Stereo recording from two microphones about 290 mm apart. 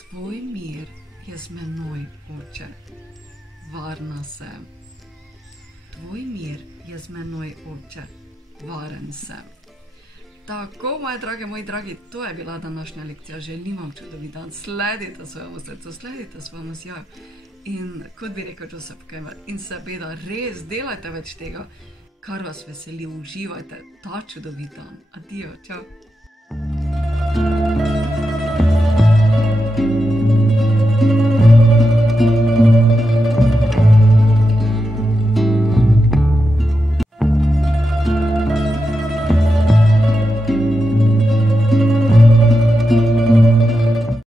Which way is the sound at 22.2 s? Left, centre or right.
Left.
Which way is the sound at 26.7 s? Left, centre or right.
Centre.